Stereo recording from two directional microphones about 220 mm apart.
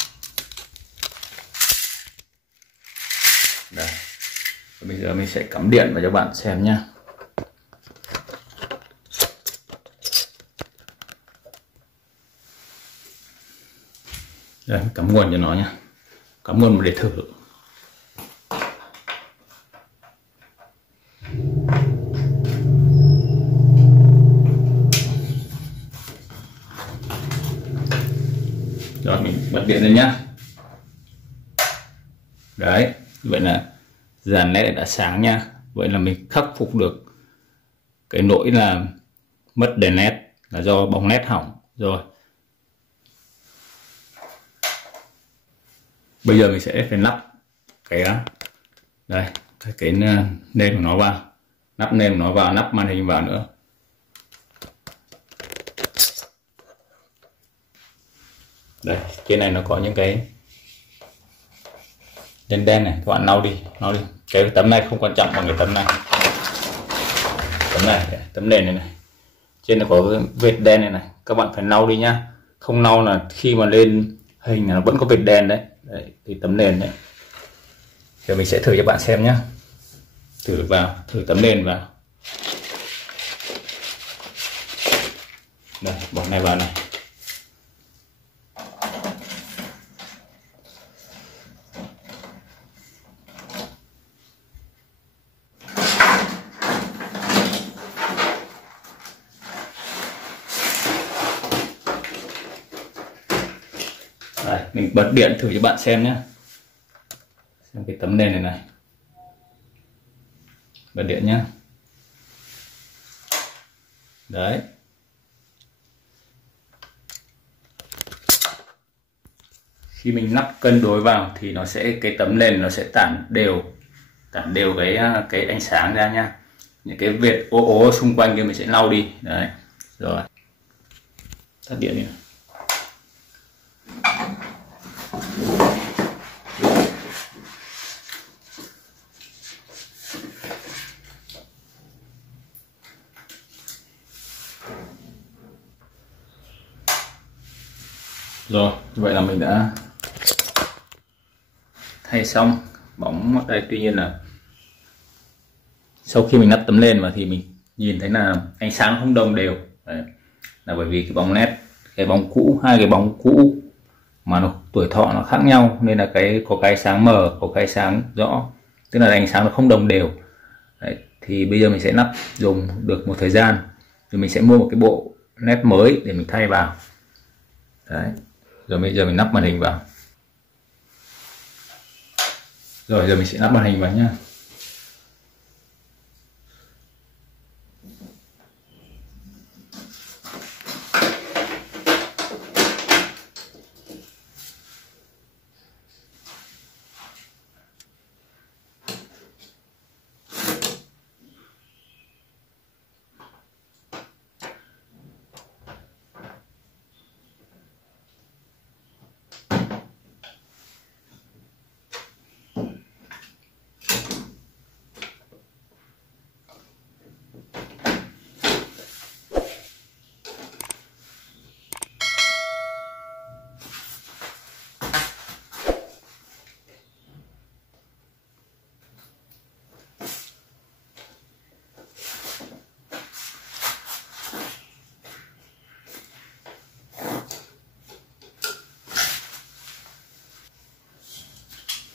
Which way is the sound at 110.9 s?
30° left (ahead or behind).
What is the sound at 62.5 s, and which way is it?
Speech, 20° left (ahead or behind).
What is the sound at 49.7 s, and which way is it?
A man's voice, 50° left (ahead or behind).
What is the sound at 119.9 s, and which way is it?
Speech, 20° left (ahead or behind).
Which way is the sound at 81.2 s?
25° left (ahead or behind).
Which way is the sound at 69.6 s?
20° left (ahead or behind).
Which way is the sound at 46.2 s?
55° left (ahead or behind).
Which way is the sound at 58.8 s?
25° left (ahead or behind).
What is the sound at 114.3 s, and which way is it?
Speech, 30° left (ahead or behind).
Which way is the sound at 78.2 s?
15° left (ahead or behind).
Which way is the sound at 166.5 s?
5° right (ahead or behind).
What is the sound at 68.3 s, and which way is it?
Speech, 20° left (ahead or behind).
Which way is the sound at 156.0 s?
10° left (ahead or behind).